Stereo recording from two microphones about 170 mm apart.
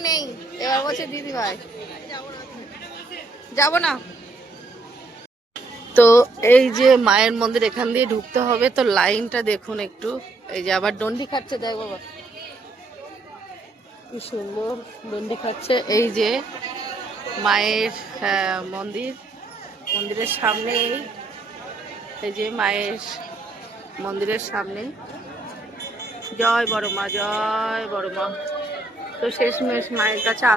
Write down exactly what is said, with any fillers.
নেই এবার বলছে দিদি ভাই যাব না। তো এই যে মায়ের মন্দির এখান দিয়ে ঢুকতে হবে, তো লাইনটা দেখুন একটু। এই যে আবার ডন্ডি খাচ্ছে, দেখ বাবা কি সুন্দর ডন্ডি খাচ্ছে। এই যে মায়ের মন্দির, মন্দিরের সামনে এই যে মায়ের মন্দিরের সামনে জয় বড় মা, জয় বড় মা। তো শেষমেশ মায়ের কাছে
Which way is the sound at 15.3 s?
35° left (ahead or behind).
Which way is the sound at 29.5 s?
10° right (ahead or behind).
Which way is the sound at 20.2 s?
10° right (ahead or behind).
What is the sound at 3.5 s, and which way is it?
Music, 15° left (ahead or behind).